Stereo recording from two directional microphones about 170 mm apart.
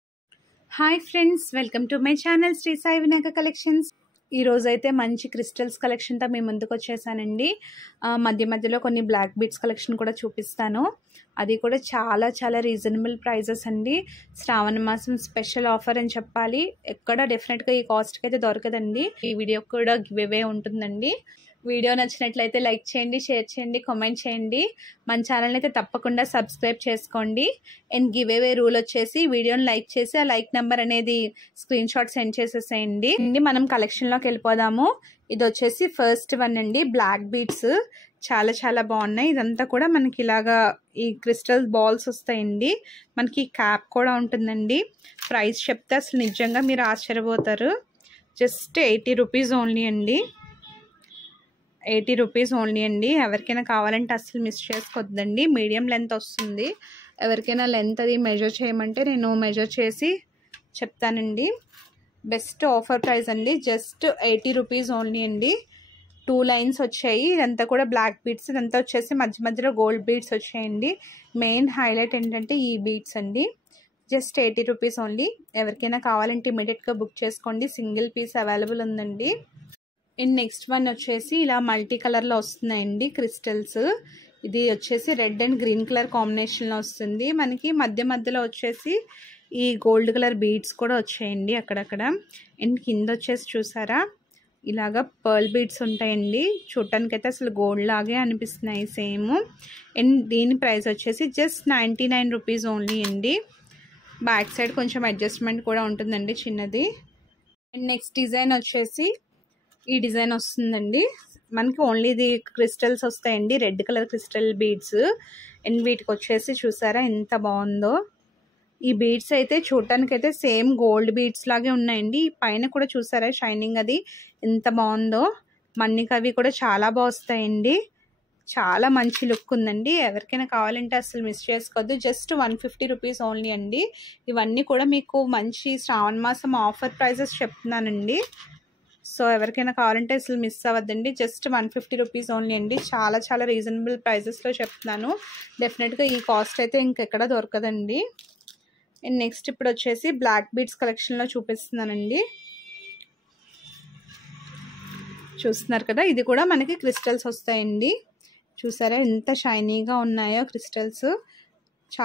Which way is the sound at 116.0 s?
10° left (ahead or behind).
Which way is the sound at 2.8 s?
15° left (ahead or behind).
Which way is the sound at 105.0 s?
15° left (ahead or behind).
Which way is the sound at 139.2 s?
15° left (ahead or behind).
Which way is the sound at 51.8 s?
10° left (ahead or behind).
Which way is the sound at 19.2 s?
5° left (ahead or behind).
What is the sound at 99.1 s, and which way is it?
A woman's voice, centre (ahead or behind).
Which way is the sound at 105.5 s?
Centre (ahead or behind).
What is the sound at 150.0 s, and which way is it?
Speech, 20° left (ahead or behind).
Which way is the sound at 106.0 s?
20° left (ahead or behind).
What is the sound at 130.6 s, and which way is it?
A woman's voice, 5° left (ahead or behind).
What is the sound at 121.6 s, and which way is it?
A woman's voice, 5° left (ahead or behind).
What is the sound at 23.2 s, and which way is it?
A woman's voice, 20° left (ahead or behind).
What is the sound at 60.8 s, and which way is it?
A woman's voice, 10° left (ahead or behind).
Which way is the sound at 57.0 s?
20° right (ahead or behind).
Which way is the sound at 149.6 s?
5° left (ahead or behind).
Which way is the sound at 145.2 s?
20° left (ahead or behind).